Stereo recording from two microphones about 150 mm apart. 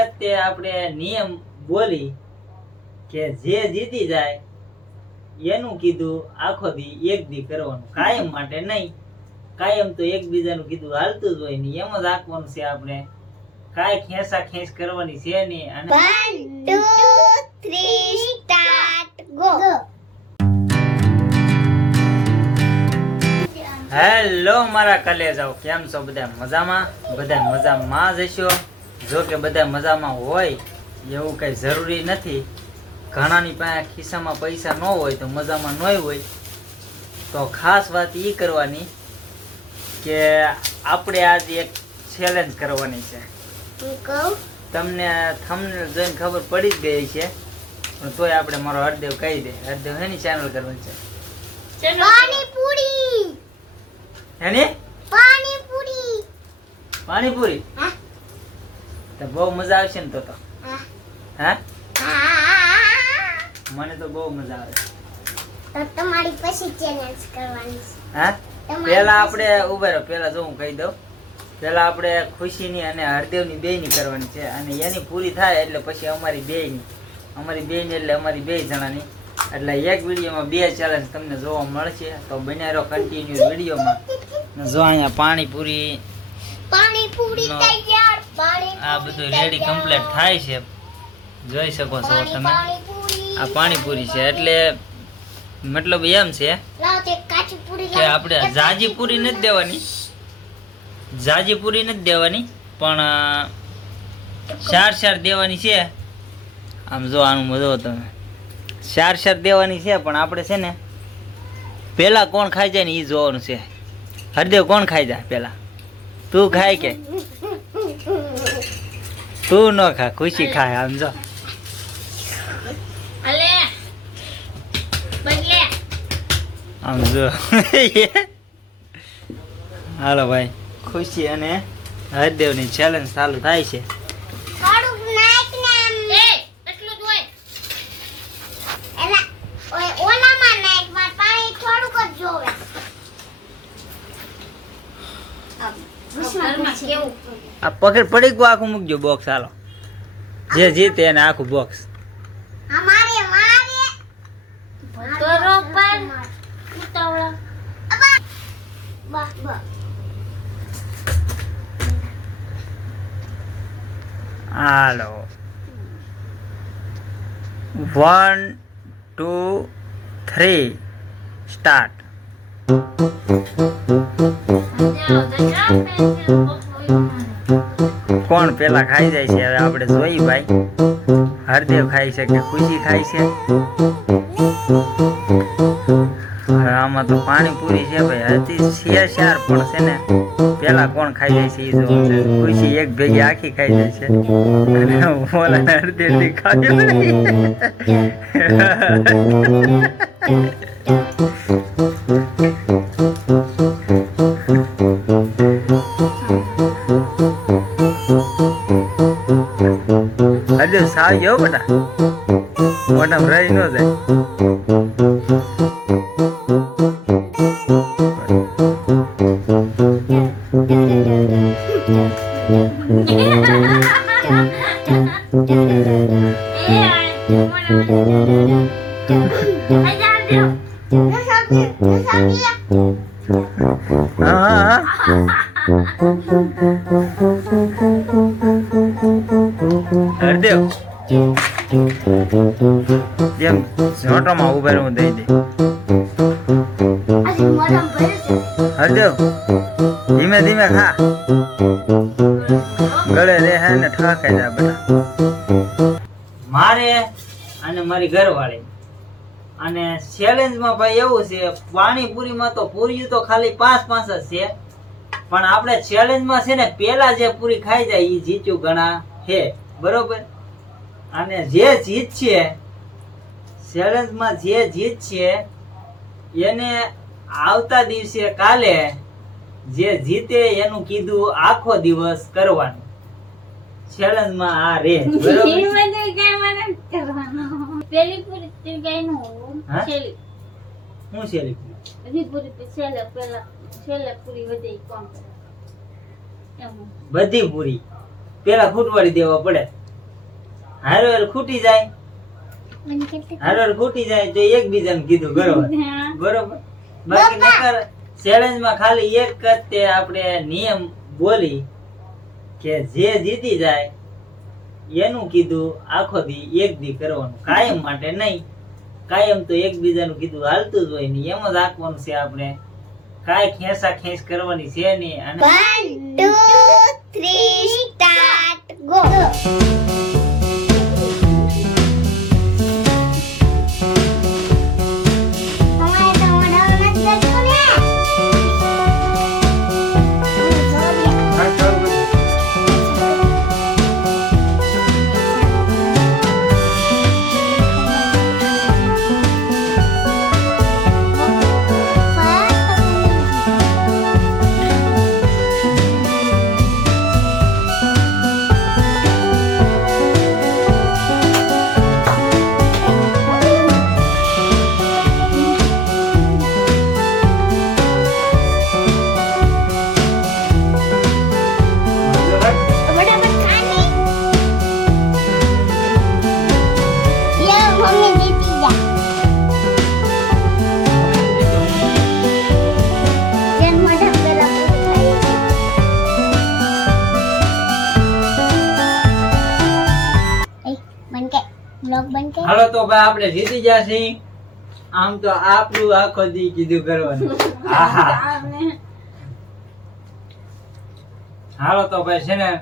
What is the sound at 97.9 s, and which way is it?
A man's voice, 5° left (ahead or behind).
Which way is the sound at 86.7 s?
30° left (ahead or behind).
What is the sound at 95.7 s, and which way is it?
Speech, centre (ahead or behind).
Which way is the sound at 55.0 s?
5° left (ahead or behind).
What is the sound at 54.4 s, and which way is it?
Speech, 10° left (ahead or behind).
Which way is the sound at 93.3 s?
15° left (ahead or behind).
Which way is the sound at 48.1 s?
Centre (ahead or behind).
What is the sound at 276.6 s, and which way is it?
Speech, 10° left (ahead or behind).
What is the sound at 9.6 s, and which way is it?
Speech, centre (ahead or behind).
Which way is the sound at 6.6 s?
Centre (ahead or behind).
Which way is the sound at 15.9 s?
50° right (ahead or behind).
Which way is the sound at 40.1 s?
Centre (ahead or behind).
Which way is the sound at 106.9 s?
10° left (ahead or behind).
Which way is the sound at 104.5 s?
Centre (ahead or behind).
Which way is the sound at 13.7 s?
5° left (ahead or behind).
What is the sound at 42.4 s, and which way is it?
Speech, centre (ahead or behind).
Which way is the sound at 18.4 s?
50° right (ahead or behind).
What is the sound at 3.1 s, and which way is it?
Speech, 5° left (ahead or behind).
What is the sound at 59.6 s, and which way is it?
Speech, 10° left (ahead or behind).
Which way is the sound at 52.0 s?
Centre (ahead or behind).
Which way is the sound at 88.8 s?
5° left (ahead or behind).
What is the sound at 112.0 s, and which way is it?
Speech, 5° left (ahead or behind).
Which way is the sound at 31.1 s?
5° left (ahead or behind).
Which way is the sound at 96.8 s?
35° left (ahead or behind).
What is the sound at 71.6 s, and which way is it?
Speech, 10° left (ahead or behind).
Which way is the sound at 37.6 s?
Centre (ahead or behind).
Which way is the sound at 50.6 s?
Centre (ahead or behind).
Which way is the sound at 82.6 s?
5° left (ahead or behind).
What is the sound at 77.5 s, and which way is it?
Speech, 10° left (ahead or behind).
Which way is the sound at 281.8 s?
5° left (ahead or behind).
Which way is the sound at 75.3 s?
10° left (ahead or behind).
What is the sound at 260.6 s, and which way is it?
Speech, 5° left (ahead or behind).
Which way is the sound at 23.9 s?
5° left (ahead or behind).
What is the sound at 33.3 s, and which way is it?
Speech, centre (ahead or behind).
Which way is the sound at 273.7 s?
5° left (ahead or behind).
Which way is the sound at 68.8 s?
10° left (ahead or behind).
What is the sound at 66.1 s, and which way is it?
Speech, 15° left (ahead or behind).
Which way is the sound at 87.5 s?
45° left (ahead or behind).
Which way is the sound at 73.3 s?
Centre (ahead or behind).